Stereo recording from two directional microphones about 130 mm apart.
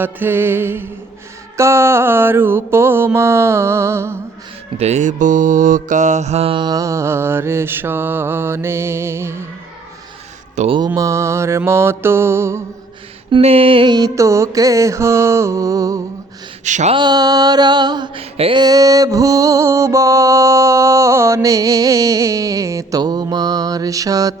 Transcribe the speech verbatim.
সাথে কার উপমা দেব কাহার শনে, তোমার মতো নেই তো কেহ সারা এ ভুবনে, তোমার সাথে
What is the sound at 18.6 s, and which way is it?
Music, 30° right (ahead or behind).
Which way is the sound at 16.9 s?
35° right (ahead or behind).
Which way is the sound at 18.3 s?
45° right (ahead or behind).